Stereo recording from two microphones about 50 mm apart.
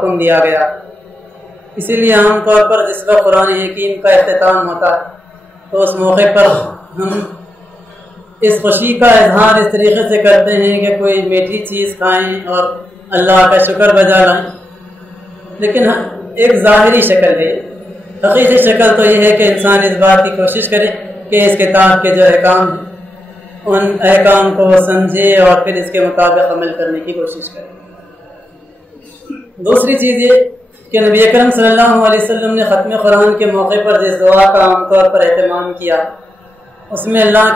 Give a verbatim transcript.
हुक्म दिया गया। इसीलिए आमतौर पर जिस वक्त कुरान हकीम का इख्तिताम होता है तो उस मौके पर हम इस खुशी का इजहार इस तरीके से करते हैं कि कोई मीठी चीज़ खाएं और अल्लाह का शुक्र बजा लाएं, लेकिन एक ज़ाहिरी शक्ल है। हकीकी शक्ल तो यह है कि इंसान इस बात की कोशिश करे कि इस किताब के जो अहकाम उन अहकाम को समझे और फिर इसके मुताबिक अमल करने की कोशिश करे। दूसरी चीज़ ये कि नबी अकरम सल्लल्लाहु अलैहि वसल्लम ने ख़त्म कुरान के मौके पर जिस दुआ का आमतौर पर एहतमाम किया उसमें अल्लाह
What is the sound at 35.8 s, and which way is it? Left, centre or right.
Mantra, right.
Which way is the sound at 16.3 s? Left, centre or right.
Right.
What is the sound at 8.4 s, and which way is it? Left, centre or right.
A man's voice, right.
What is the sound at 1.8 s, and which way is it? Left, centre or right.
A man's voice, right.